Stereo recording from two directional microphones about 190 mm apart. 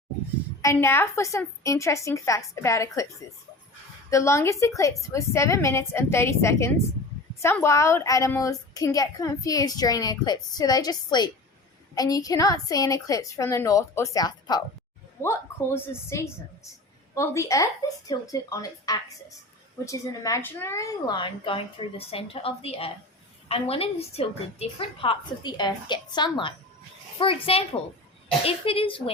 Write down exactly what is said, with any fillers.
And now for some interesting facts about eclipses. The longest eclipse was seven minutes and thirty seconds. Some wild animals can get confused during an eclipse, so they just sleep, and you cannot see an eclipse from the North or South Pole. What causes seasons? Well, the Earth is tilted on its axis, which is an imaginary line going through the centre of the Earth, and when it is tilted, different parts of the Earth get sunlight. For example, if it is winter,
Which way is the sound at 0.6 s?
15° left (ahead or behind).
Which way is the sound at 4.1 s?
15° left (ahead or behind).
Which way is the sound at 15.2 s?
15° left (ahead or behind).